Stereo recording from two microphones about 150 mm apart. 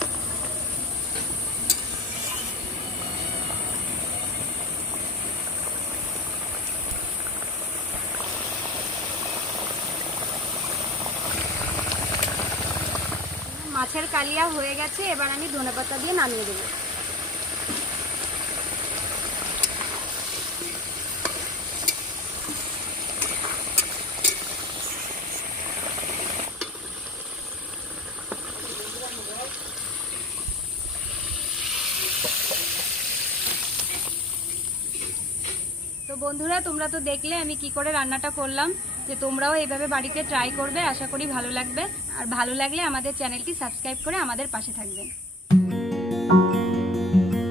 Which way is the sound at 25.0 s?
60° right (ahead or behind).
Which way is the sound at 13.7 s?
10° right (ahead or behind).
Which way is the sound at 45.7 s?
Centre (ahead or behind).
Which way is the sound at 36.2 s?
5° right (ahead or behind).